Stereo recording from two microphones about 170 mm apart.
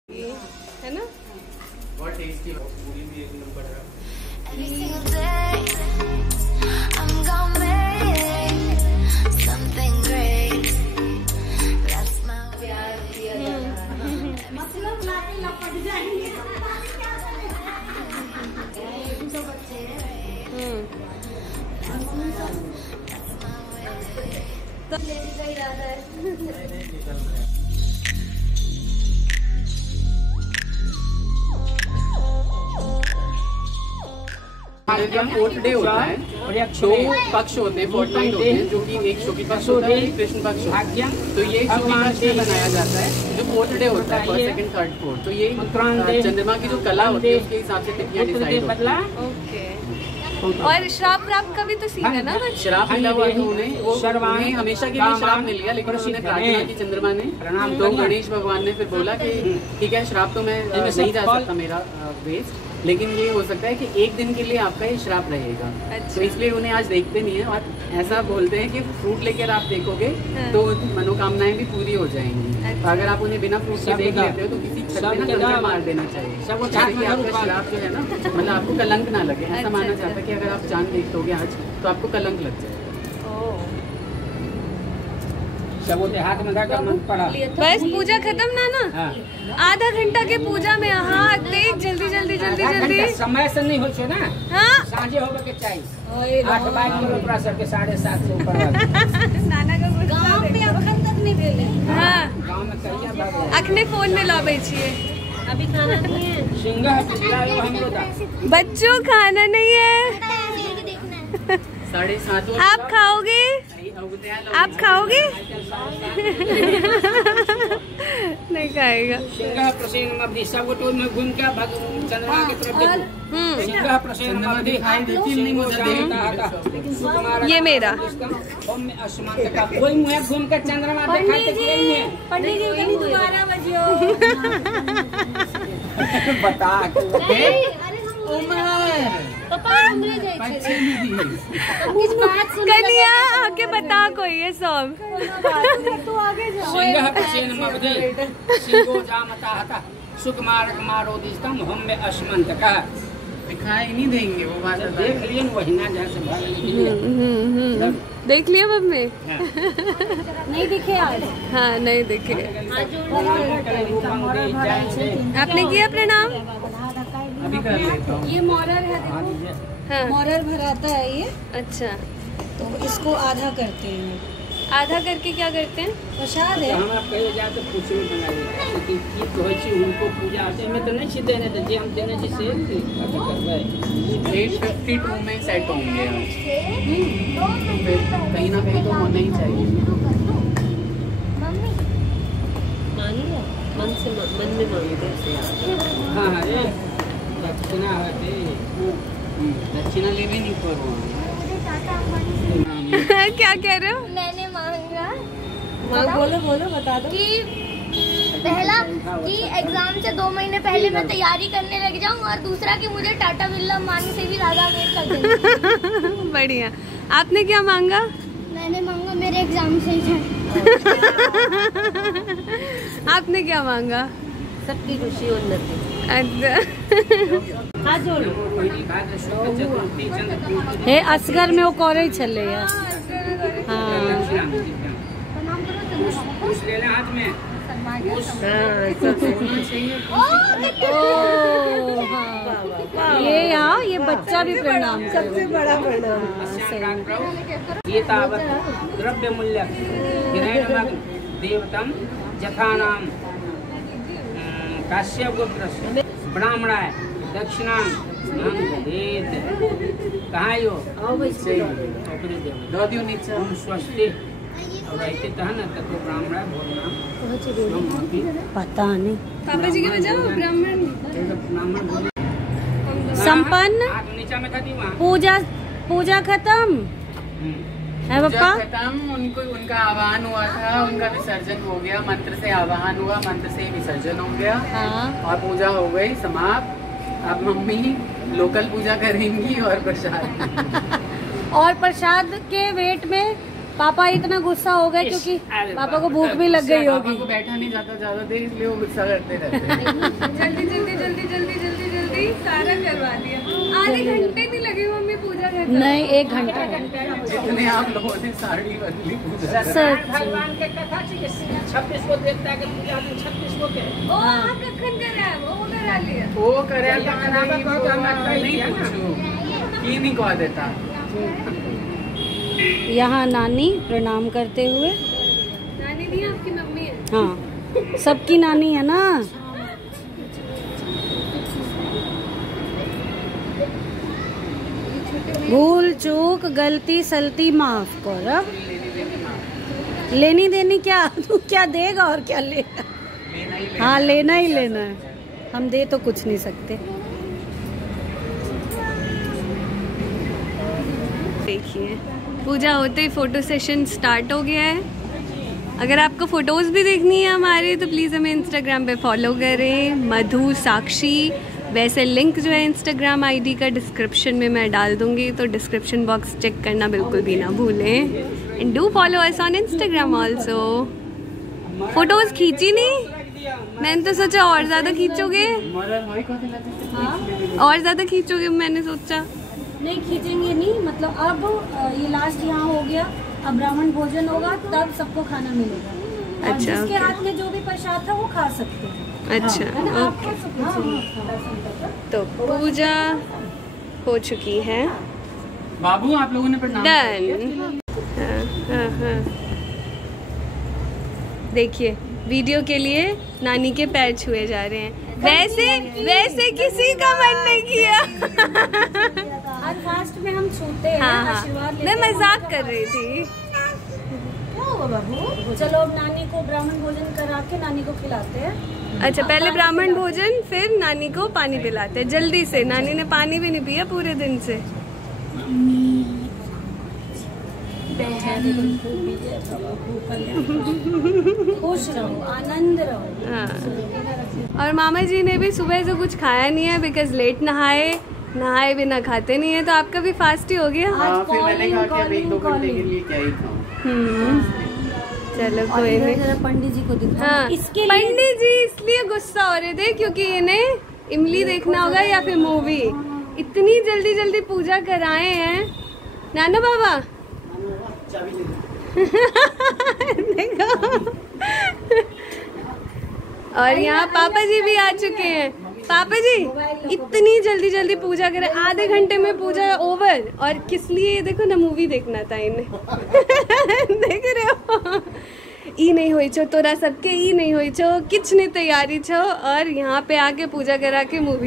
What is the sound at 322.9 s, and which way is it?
A woman's voice, centre (ahead or behind).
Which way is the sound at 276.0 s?
5° right (ahead or behind).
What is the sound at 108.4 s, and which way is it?
Speech, 15° right (ahead or behind).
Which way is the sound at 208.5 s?
20° right (ahead or behind).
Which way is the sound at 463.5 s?
Centre (ahead or behind).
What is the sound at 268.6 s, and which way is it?
A woman's voice, 5° right (ahead or behind).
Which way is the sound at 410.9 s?
10° right (ahead or behind).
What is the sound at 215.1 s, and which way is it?
Speech, 15° right (ahead or behind).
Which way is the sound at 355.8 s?
Centre (ahead or behind).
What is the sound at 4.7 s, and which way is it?
Music, centre (ahead or behind).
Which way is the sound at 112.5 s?
5° right (ahead or behind).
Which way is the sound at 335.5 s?
15° right (ahead or behind).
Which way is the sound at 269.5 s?
70° left (ahead or behind).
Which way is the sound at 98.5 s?
5° right (ahead or behind).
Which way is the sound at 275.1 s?
5° right (ahead or behind).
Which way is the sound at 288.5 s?
15° right (ahead or behind).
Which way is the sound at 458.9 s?
Centre (ahead or behind).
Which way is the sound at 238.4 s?
55° left (ahead or behind).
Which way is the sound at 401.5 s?
5° right (ahead or behind).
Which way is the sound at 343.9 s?
10° right (ahead or behind).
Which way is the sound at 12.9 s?
Centre (ahead or behind).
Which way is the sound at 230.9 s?
Centre (ahead or behind).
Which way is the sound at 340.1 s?
15° right (ahead or behind).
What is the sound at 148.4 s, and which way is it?
A woman's voice, 25° right (ahead or behind).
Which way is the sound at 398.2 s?
5° right (ahead or behind).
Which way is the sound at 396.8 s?
Centre (ahead or behind).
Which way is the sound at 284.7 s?
Centre (ahead or behind).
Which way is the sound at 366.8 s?
Centre (ahead or behind).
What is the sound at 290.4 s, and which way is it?
A woman's voice, 5° left (ahead or behind).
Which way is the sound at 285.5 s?
15° right (ahead or behind).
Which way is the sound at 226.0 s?
15° right (ahead or behind).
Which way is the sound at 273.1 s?
Centre (ahead or behind).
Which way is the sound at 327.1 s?
5° right (ahead or behind).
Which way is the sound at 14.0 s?
Centre (ahead or behind).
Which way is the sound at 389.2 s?
Centre (ahead or behind).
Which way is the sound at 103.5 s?
5° right (ahead or behind).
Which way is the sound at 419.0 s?
10° right (ahead or behind).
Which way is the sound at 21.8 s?
Centre (ahead or behind).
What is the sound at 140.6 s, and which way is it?
A woman's voice, 5° right (ahead or behind).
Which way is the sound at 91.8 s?
Centre (ahead or behind).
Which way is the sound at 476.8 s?
10° left (ahead or behind).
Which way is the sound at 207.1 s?
20° right (ahead or behind).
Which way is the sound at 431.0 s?
10° right (ahead or behind).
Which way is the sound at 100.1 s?
50° right (ahead or behind).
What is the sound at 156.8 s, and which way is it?
A woman's voice, 20° right (ahead or behind).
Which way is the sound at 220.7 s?
15° right (ahead or behind).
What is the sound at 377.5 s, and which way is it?
A woman's voice, 5° right (ahead or behind).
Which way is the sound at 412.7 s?
15° right (ahead or behind).